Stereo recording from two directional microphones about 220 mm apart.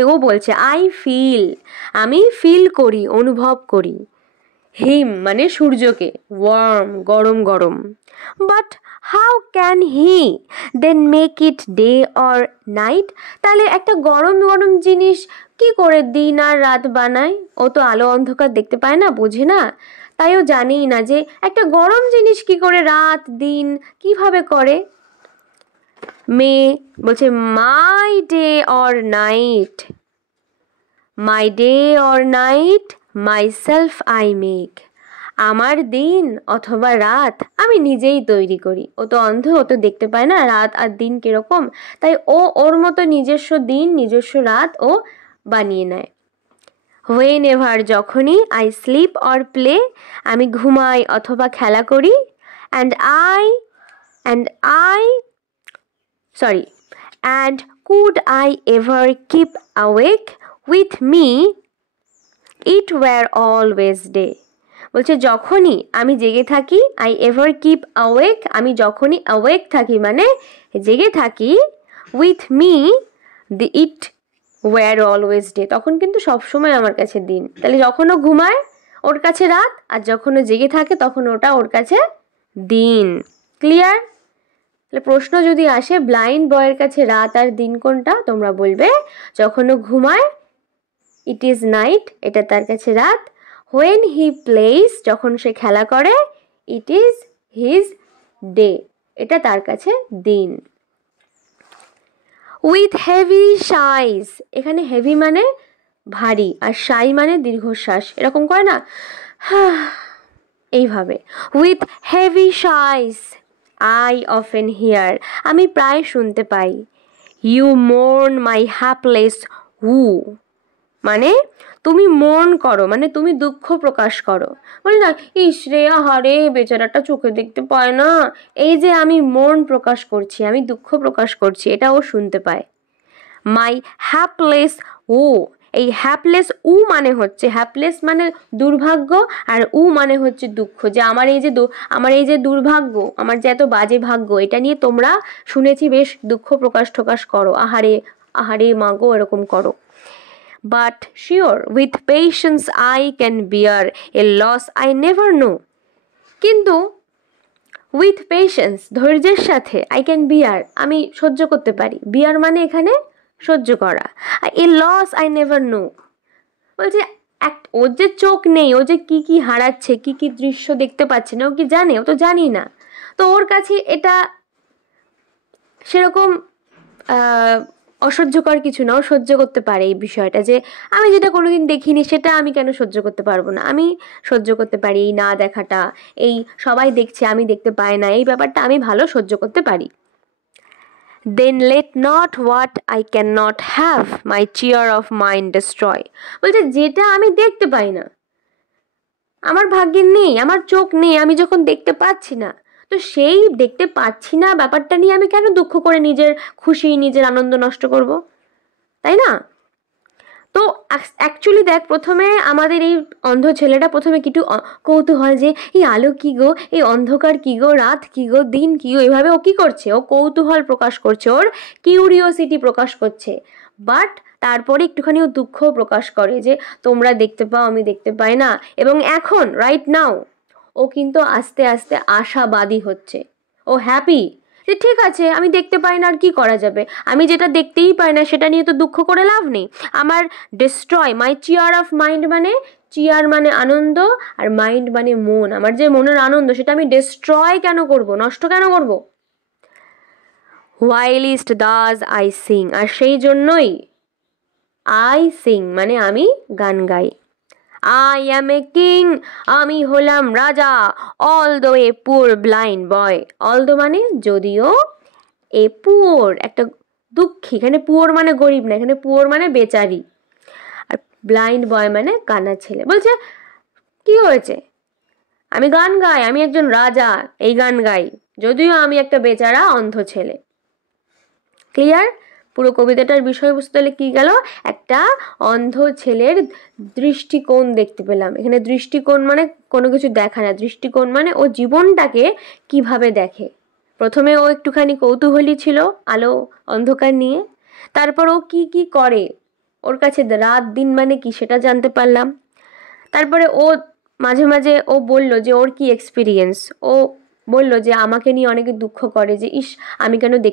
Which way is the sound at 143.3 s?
50° right (ahead or behind).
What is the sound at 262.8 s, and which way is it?
A woman's voice, 50° right (ahead or behind).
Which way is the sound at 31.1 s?
50° right (ahead or behind).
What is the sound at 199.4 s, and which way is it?
A woman's voice, 50° right (ahead or behind).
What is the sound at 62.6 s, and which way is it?
A woman's voice, 50° right (ahead or behind).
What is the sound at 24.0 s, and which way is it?
Speech, 45° right (ahead or behind).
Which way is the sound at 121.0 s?
50° right (ahead or behind).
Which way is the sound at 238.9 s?
50° right (ahead or behind).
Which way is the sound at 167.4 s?
50° right (ahead or behind).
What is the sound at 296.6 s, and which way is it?
Speech, 30° right (ahead or behind).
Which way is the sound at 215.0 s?
50° right (ahead or behind).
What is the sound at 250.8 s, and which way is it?
A woman's voice, 50° right (ahead or behind).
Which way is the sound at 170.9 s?
50° right (ahead or behind).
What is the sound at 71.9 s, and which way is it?
A woman's voice, 50° right (ahead or behind).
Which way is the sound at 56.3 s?
50° right (ahead or behind).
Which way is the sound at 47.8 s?
50° right (ahead or behind).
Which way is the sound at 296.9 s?
50° right (ahead or behind).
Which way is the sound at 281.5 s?
50° right (ahead or behind).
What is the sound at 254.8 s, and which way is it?
A woman's voice, 55° right (ahead or behind).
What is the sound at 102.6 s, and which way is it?
A woman's voice, 45° right (ahead or behind).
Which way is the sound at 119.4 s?
50° right (ahead or behind).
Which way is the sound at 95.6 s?
50° right (ahead or behind).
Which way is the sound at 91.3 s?
50° right (ahead or behind).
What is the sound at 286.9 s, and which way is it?
Speech, 45° right (ahead or behind).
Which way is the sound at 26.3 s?
50° right (ahead or behind).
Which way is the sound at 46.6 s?
50° right (ahead or behind).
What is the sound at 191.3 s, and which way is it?
A woman's voice, 50° right (ahead or behind).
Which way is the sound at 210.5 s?
50° right (ahead or behind).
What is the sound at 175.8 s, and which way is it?
Speech, 45° right (ahead or behind).